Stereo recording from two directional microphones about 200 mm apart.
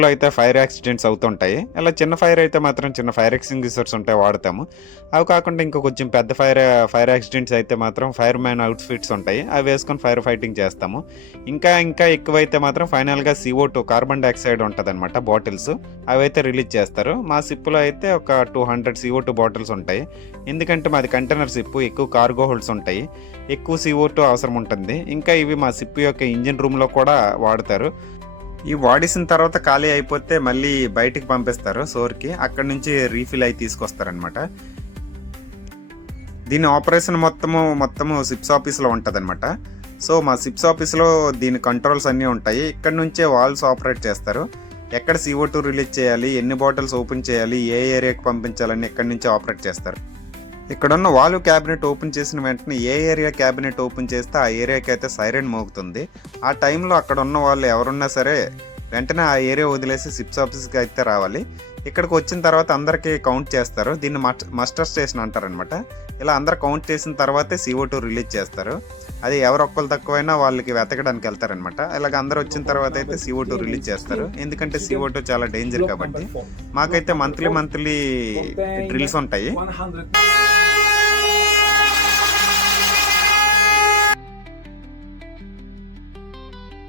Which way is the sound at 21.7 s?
45° left (ahead or behind).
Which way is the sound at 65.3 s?
20° left (ahead or behind).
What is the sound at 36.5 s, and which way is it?
A man's voice, 15° left (ahead or behind).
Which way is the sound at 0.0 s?
40° left (ahead or behind).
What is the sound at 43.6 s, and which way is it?
Speech, 20° left (ahead or behind).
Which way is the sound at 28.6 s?
15° left (ahead or behind).